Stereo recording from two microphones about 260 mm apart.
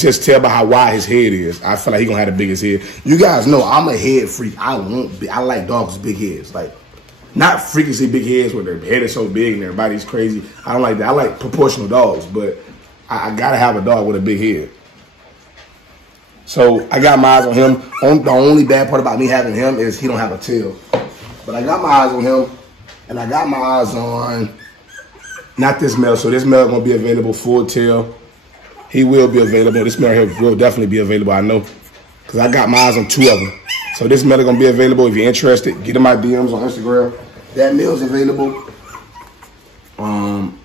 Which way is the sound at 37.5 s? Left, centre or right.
Centre.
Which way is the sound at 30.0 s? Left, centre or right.
Right.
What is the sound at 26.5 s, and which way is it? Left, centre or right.
A man's voice, centre.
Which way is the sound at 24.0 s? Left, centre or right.
Centre.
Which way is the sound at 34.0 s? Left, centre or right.
Right.